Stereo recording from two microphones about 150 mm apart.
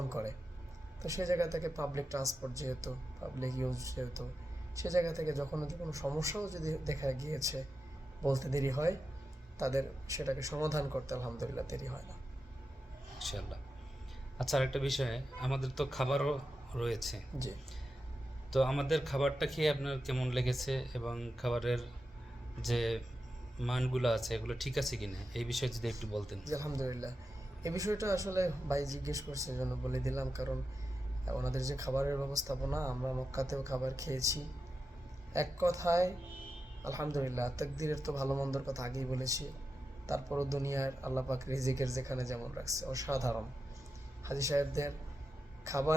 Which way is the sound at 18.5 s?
Centre (ahead or behind).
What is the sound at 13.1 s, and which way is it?
A man's voice, centre (ahead or behind).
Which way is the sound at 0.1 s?
20° right (ahead or behind).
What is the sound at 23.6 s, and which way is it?
Speech, centre (ahead or behind).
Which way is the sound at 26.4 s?
20° right (ahead or behind).